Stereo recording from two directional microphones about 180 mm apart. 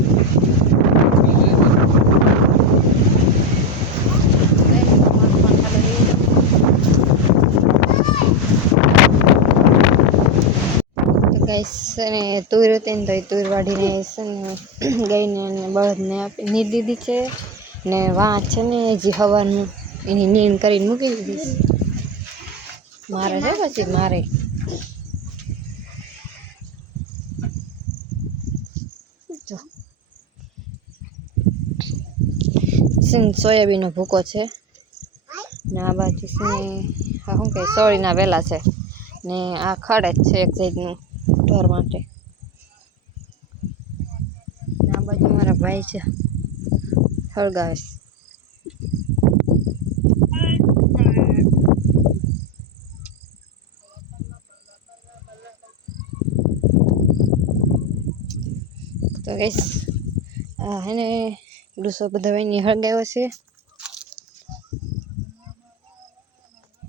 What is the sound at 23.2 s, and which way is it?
Speech, 35° right (ahead or behind).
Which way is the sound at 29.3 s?
35° right (ahead or behind).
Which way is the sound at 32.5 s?
40° right (ahead or behind).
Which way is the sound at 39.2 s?
25° right (ahead or behind).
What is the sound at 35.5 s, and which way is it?
Speech, 15° right (ahead or behind).